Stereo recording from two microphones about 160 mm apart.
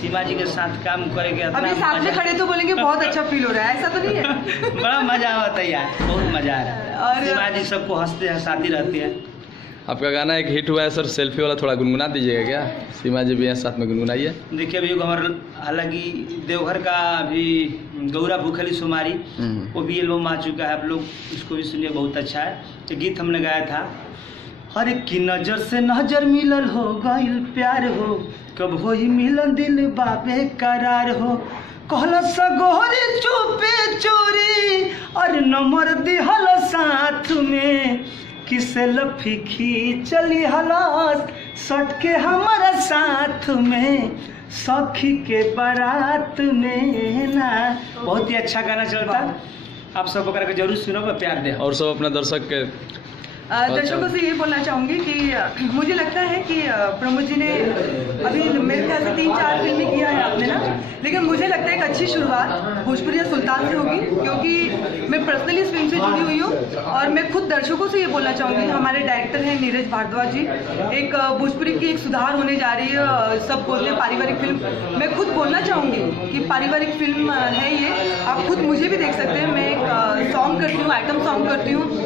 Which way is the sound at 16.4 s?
25° left (ahead or behind).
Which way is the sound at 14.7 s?
30° left (ahead or behind).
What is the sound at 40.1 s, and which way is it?
Speech, centre (ahead or behind).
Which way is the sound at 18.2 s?
20° left (ahead or behind).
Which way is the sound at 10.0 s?
Centre (ahead or behind).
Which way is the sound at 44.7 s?
10° left (ahead or behind).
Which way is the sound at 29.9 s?
Centre (ahead or behind).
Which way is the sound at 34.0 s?
20° left (ahead or behind).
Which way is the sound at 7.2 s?
5° left (ahead or behind).